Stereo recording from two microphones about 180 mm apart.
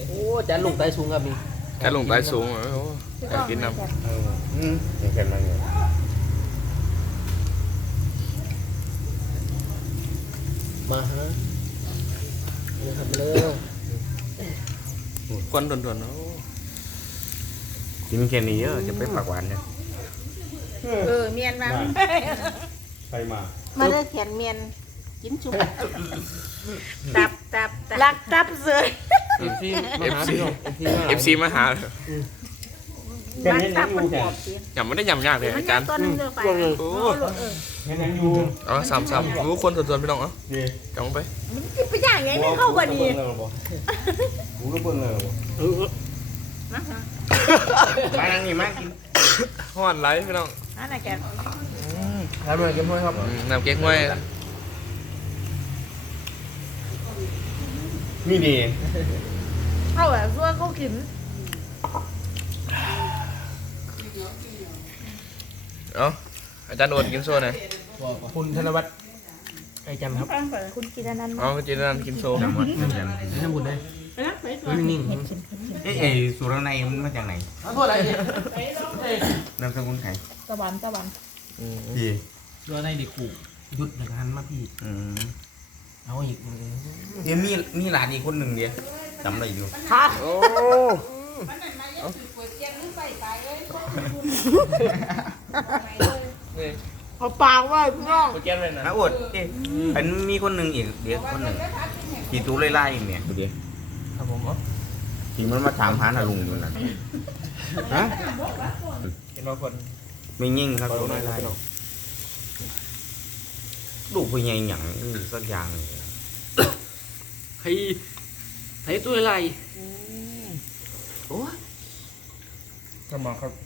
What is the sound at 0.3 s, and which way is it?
Speech, 10° right (ahead or behind).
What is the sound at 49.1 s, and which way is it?
Speech, 15° left (ahead or behind).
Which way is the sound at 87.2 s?
20° left (ahead or behind).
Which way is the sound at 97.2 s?
5° right (ahead or behind).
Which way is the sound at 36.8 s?
Centre (ahead or behind).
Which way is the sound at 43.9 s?
5° left (ahead or behind).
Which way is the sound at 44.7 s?
15° right (ahead or behind).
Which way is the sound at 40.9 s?
10° left (ahead or behind).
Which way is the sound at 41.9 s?
10° left (ahead or behind).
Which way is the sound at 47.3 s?
10° left (ahead or behind).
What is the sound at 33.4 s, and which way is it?
Speech, 10° right (ahead or behind).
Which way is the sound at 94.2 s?
10° right (ahead or behind).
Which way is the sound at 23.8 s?
25° left (ahead or behind).